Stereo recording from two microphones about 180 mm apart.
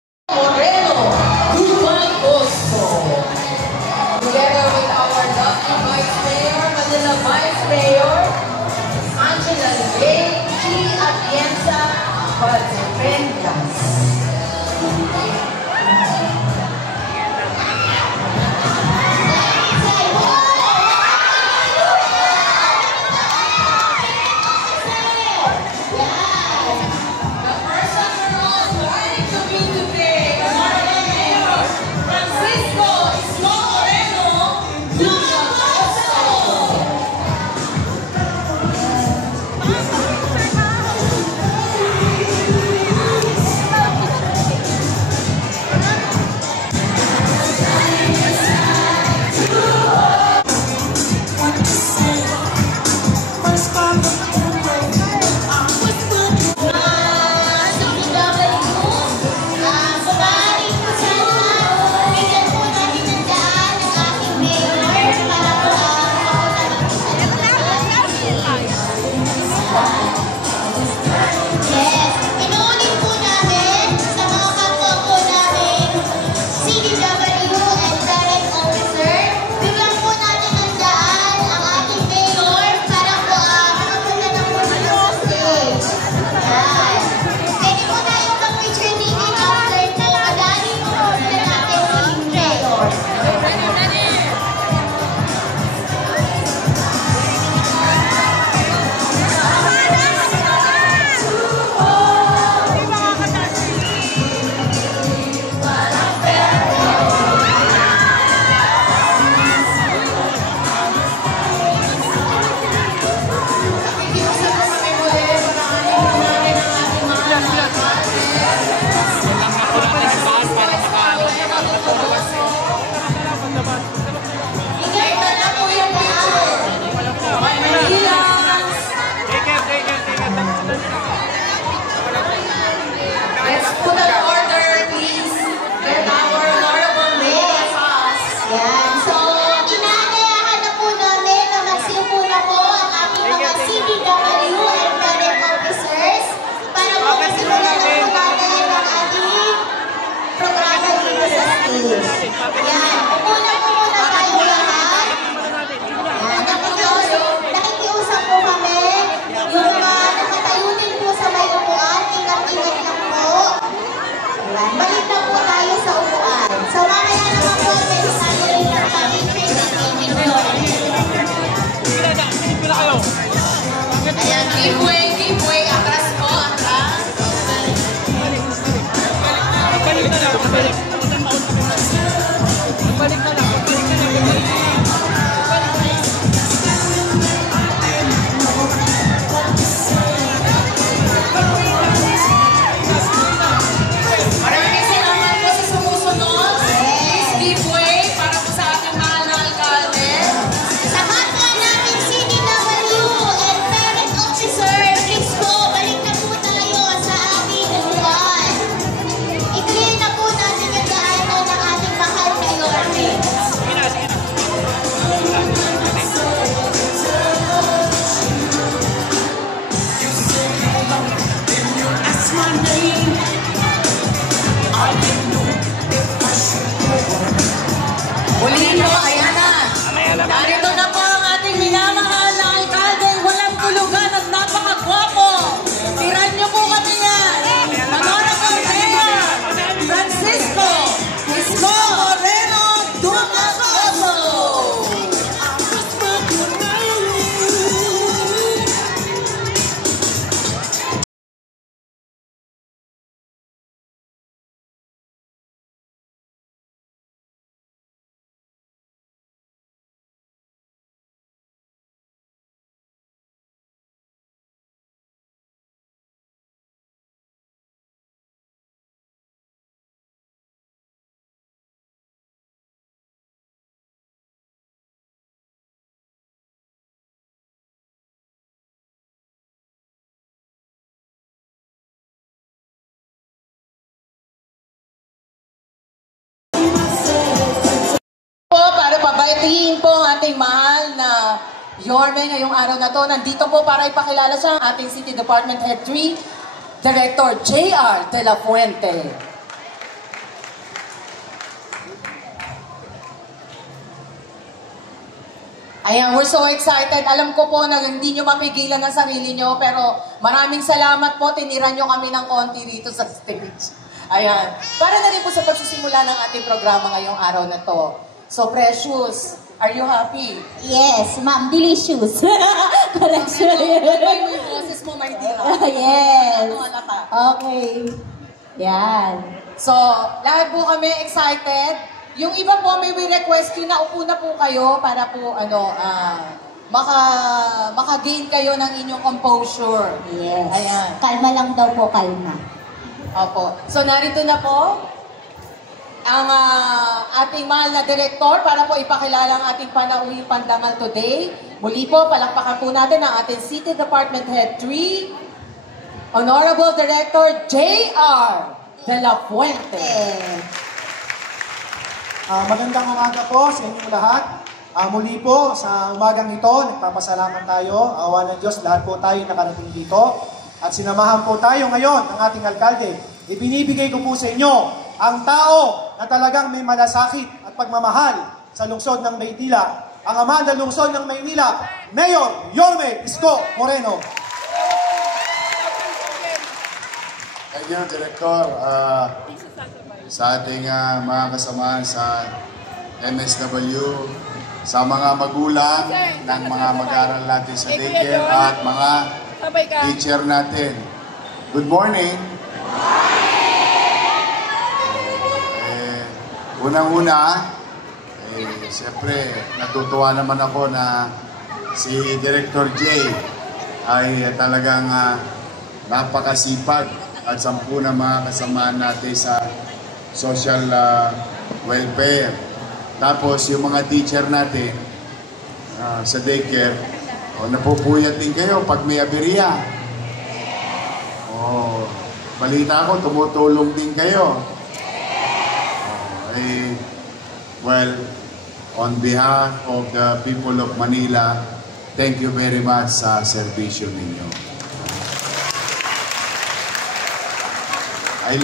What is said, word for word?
Moreno, Dupan Bosco. Together with our lovely Vice Mayor, Manila Vice Mayor, Angela Ley, G. Atienza, Valdependas. Muli po, ayan na. Narito na po ang ating minamahal na alkalde. Walang tulugan at napakagwapo. Tiran niyo po kami yan. Manora Correa, Francisco, Isko Moreno, Dumacoso. Pabaitihin po ang ating mahal na Yorme ngayong araw na to. Nandito po para ipakilala siya ang ating City Department Head three, Director J R De La Fuente. Ayan, we're so excited. Alam ko po na hindi nyo mapigilan ang sarili nyo, pero maraming salamat po. Tiniran nyo kami ng konti rito sa stage. Ayan. Para na rin po sa pagsisimula ng ating programa ngayong araw na to. So, Precious, are you happy? Yes, ma'am. Delicious. Correction. Ano yung boses mo, my dear? Yes. Okay. Yan. So, lahat po kami excited. Yung iba po, may we request yun na upo na po kayo para po, ano, ah, maka, maka-gain kayo ng inyong composure. Yes. Ayan. Kalma lang daw po, kalma. Opo. So, narito na po ang uh, ating mahal na direktor para po ipakilala ang ating panauhing pandangal today. Muli po, palakpakan po natin ang ating City Department Head three, Honorable Director J R De La Fuente. Uh, magandang umaga po sa inyong lahat. Uh, muli po, sa umagang ito, nagpapasalamat tayo. Awa ng Diyos, lahat po tayo nakarating dito. At sinamahan po tayo ngayon ng ating alkalde. Ibinibigay ko po sa inyo ang tao na talagang may malasakit at pagmamahal sa lungsod ng Maynila. Ang ama ng lungsod ng Maynila, Mayor Yorme Isko Moreno. Kanya, Director, uh, sa ating uh, mga kasamahan sa M S W, sa mga magulang ng mga mag-aaral natin sa daycare at mga teacher natin. Good morning! Unang-una, eh, siyempre, natutuwa naman ako na si Director J ay talagang uh, napakasipag at sampu na mga kasamahan natin sa social uh, welfare. Tapos, yung mga teacher natin uh, sa daycare, oh, napupuyat din kayo pag may aberya. Oh, balita ko, tumutulong din kayo. Eh, well, on behalf of the people of Manila, thank you very much sa serbisyo ninyo.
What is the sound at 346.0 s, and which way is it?
A woman's voice, 35° right (ahead or behind).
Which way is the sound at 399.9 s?
25° right (ahead or behind).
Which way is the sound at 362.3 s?
30° right (ahead or behind).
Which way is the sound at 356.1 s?
30° right (ahead or behind).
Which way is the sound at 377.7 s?
25° right (ahead or behind).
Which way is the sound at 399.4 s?
25° left (ahead or behind).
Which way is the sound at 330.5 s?
30° right (ahead or behind).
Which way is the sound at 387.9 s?
25° right (ahead or behind).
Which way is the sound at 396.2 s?
25° right (ahead or behind).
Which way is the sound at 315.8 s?
35° right (ahead or behind).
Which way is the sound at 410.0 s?
25° right (ahead or behind).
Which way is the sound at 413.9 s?
25° right (ahead or behind).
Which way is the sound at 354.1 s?
30° right (ahead or behind).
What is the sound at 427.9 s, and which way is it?
A man's voice, 30° right (ahead or behind).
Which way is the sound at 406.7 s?
25° right (ahead or behind).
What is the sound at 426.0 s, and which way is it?
A man's voice, 30° right (ahead or behind).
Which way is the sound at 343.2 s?
30° right (ahead or behind).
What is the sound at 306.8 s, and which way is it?
A woman's voice, 30° right (ahead or behind).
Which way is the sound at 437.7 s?
30° right (ahead or behind).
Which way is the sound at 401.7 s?
25° right (ahead or behind).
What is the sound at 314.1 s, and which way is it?
A woman's voice, 30° right (ahead or behind).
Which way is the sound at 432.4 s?
30° right (ahead or behind).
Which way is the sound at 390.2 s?
25° right (ahead or behind).